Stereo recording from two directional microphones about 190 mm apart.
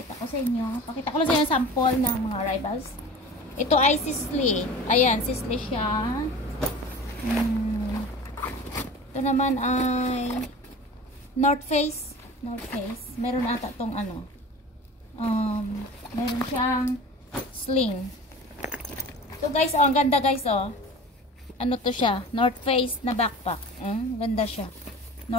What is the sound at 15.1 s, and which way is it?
A woman's voice, 30° left (ahead or behind).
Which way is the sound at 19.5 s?
35° left (ahead or behind).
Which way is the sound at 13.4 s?
35° left (ahead or behind).